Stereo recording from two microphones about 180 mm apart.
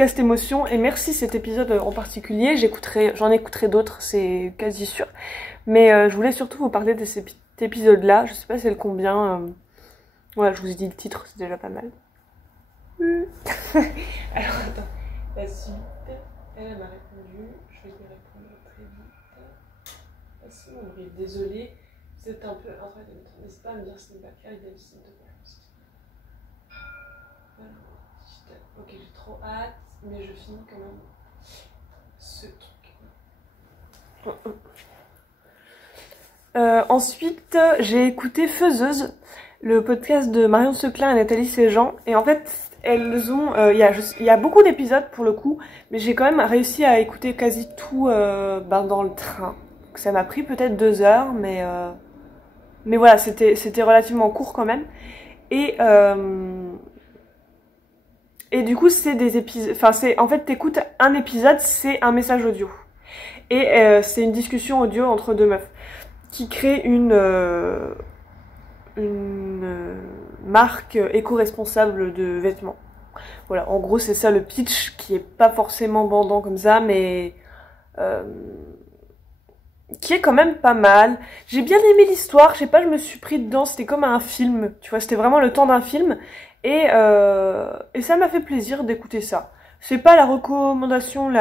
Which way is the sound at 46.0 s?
5° right (ahead or behind).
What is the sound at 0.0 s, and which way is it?
Speech, centre (ahead or behind).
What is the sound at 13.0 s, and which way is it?
Speech, 15° right (ahead or behind).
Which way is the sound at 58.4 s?
Centre (ahead or behind).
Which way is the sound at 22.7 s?
60° right (ahead or behind).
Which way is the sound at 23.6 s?
65° right (ahead or behind).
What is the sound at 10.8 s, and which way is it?
Speech, 10° right (ahead or behind).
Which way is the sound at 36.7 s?
Centre (ahead or behind).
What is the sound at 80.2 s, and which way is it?
A woman's voice, centre (ahead or behind).